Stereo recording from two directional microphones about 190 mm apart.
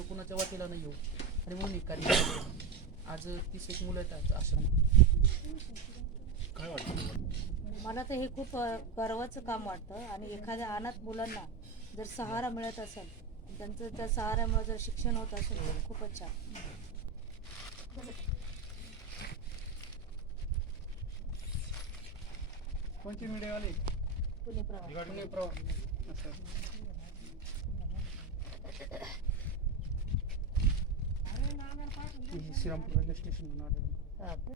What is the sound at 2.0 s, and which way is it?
Speech, centre (ahead or behind).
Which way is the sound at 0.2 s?
15° right (ahead or behind).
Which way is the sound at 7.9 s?
15° left (ahead or behind).